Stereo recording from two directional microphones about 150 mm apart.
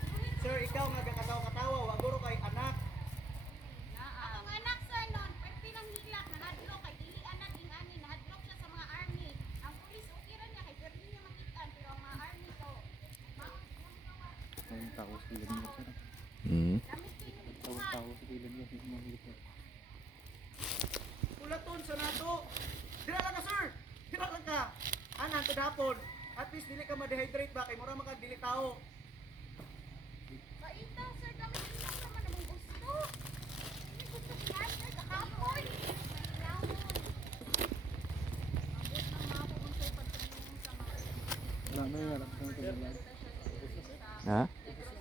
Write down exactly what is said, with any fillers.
Sir, ikaw nagkakatawa-katawa, waguro kay anak. Akong anak sir nun, pwede ng hilak, nahadlok kay dili anak ing ani, nahadlok siya sa mga army. Ang pulis okay rin niya kay pwede niya makitaan, pero ang mga army to, ang tao sa ilan niya sir. Hmm. Tao sa ilan niya sir mga hilak. Pulaton sa nato. Dira lang ka sir. Dira lang ka. Anan to dapon. At least dili ka ma-dehydrate ba kay mura man ka dili tao. Sa ita sir, kami lang naman namang gusto. Hindi gusto yan sir, kakapoy. Abot na mga kung sa'yo pagtanong sa mga. Wala na yan. Ha?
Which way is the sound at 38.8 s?
70° right (ahead or behind).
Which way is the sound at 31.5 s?
5° right (ahead or behind).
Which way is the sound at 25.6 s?
10° left (ahead or behind).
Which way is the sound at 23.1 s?
10° left (ahead or behind).